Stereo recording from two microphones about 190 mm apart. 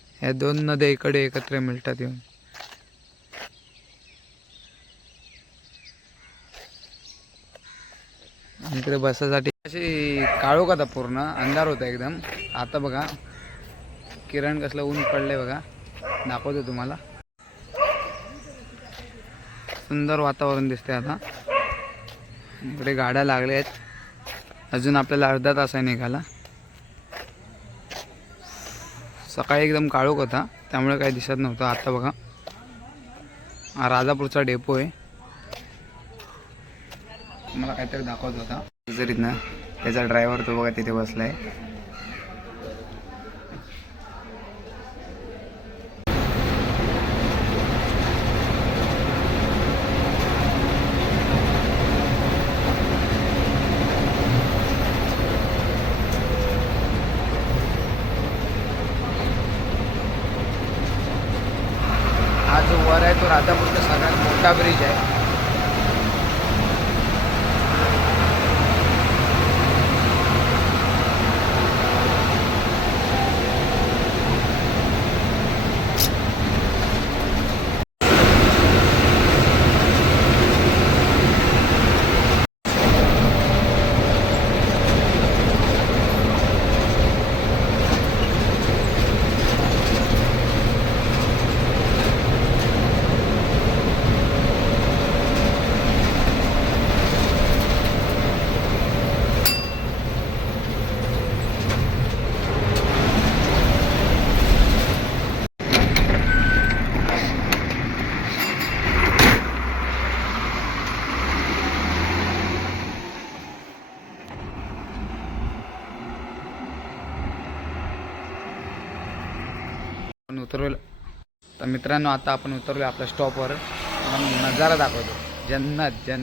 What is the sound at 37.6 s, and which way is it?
Speech, 10° right (ahead or behind).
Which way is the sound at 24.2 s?
10° left (ahead or behind).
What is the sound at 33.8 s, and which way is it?
Speech, centre (ahead or behind).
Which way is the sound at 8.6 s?
Centre (ahead or behind).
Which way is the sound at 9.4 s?
5° right (ahead or behind).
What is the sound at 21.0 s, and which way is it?
Bow-wow, centre (ahead or behind).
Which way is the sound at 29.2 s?
Centre (ahead or behind).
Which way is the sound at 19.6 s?
5° left (ahead or behind).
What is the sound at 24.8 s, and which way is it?
Speech, centre (ahead or behind).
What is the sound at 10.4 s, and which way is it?
Speech, 5° right (ahead or behind).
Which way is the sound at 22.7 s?
Centre (ahead or behind).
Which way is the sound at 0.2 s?
15° right (ahead or behind).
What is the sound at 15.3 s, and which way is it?
Bow-wow, centre (ahead or behind).